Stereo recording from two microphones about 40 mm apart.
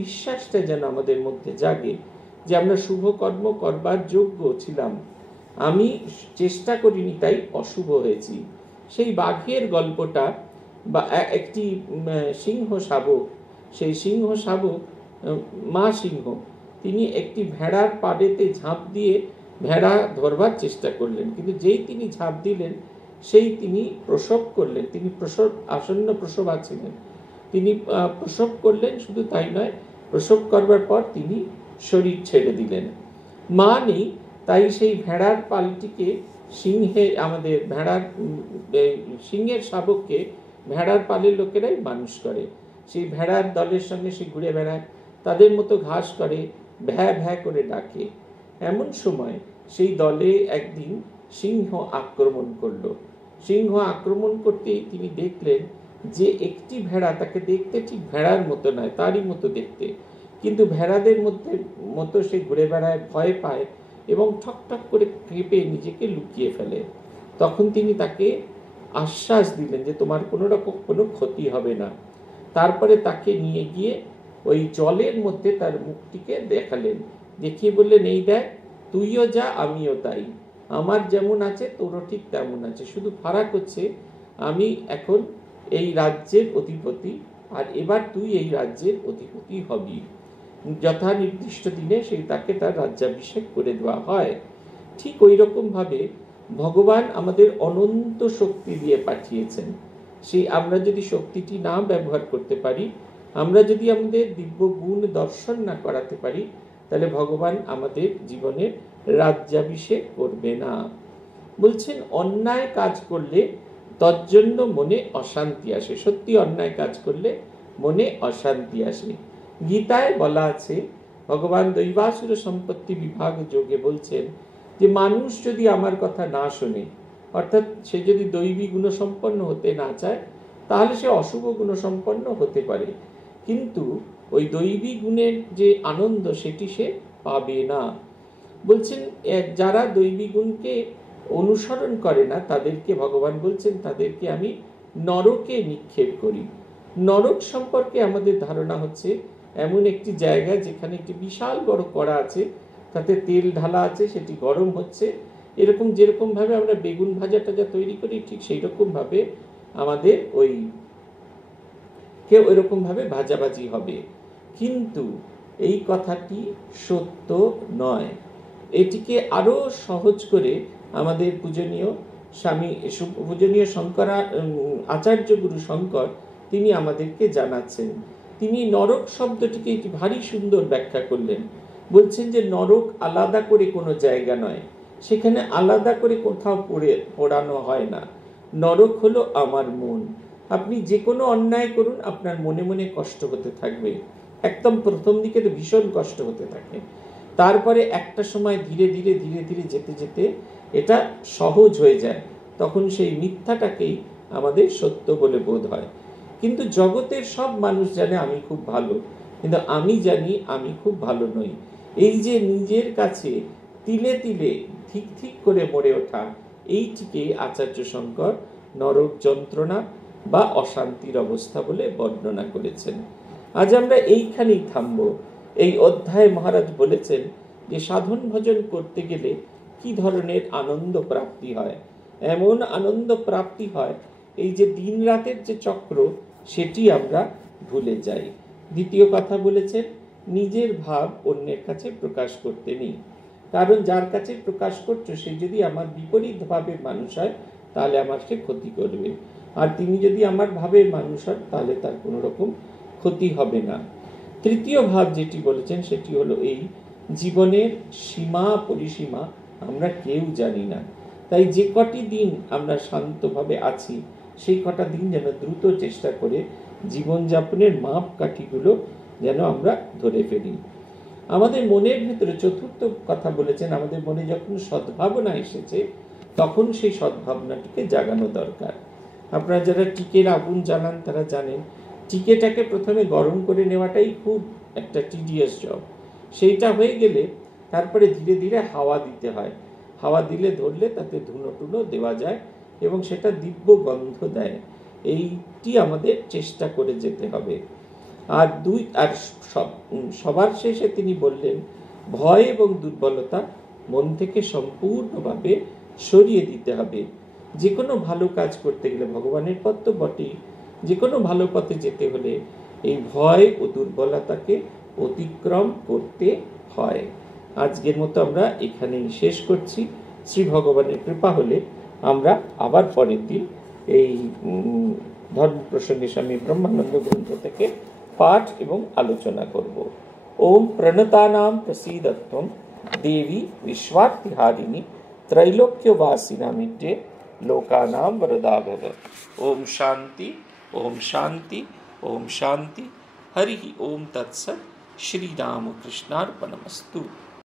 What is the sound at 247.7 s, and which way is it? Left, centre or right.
Speech, left.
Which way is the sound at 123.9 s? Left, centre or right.
Left.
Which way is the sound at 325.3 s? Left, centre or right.
Left.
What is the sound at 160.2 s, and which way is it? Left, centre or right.
A man's voice, left.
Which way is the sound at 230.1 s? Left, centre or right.
Left.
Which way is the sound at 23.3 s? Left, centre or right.
Left.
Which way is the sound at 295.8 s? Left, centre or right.
Left.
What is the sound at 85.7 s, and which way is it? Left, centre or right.
A man's voice, left.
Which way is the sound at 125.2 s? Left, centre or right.
Left.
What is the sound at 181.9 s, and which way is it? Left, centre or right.
A man's voice, left.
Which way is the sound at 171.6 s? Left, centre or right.
Left.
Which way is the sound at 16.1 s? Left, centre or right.
Left.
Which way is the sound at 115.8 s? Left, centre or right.
Left.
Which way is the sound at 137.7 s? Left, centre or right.
Left.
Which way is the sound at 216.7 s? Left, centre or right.
Left.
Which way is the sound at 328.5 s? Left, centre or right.
Left.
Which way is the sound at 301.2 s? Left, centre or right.
Left.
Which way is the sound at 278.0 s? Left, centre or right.
Left.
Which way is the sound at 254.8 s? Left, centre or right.
Left.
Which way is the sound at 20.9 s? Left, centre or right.
Left.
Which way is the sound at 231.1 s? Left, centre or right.
Left.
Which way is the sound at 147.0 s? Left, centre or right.
Left.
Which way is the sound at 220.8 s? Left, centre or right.
Left.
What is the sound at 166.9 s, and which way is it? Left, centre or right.
Speech, left.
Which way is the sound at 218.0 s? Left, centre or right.
Left.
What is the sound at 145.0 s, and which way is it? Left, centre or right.
Speech, left.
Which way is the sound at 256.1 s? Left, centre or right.
Left.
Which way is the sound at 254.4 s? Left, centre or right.
Left.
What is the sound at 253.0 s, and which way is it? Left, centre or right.
Speech, left.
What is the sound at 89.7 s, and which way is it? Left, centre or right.
A man's voice, left.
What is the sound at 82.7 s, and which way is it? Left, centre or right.
Speech, left.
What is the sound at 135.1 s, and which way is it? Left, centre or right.
A man's voice, left.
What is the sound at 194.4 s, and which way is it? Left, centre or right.
A woman's voice, left.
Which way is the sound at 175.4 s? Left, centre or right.
Left.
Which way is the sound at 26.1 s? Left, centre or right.
Left.